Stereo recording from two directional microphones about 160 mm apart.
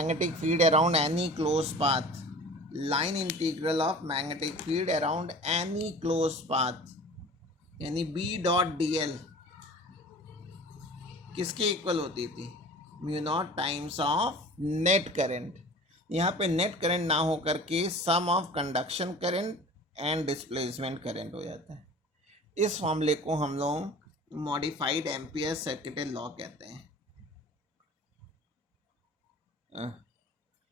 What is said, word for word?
magnetic field around any closed path. Line integral of magnetic field around any closed path. यानी B dot dl किसके equal होती थी? Mu naught times of net current. यहाँ पे net current ना हो करके सम of conduction current and displacement current हो जाता है. इस फॉर्मूले को हम लोग मॉडिफाइड एम्पियर सर्किट लॉ कहते हैं.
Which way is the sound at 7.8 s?
35° right (ahead or behind).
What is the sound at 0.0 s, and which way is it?
Speech, 50° right (ahead or behind).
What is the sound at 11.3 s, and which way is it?
Speech, 40° right (ahead or behind).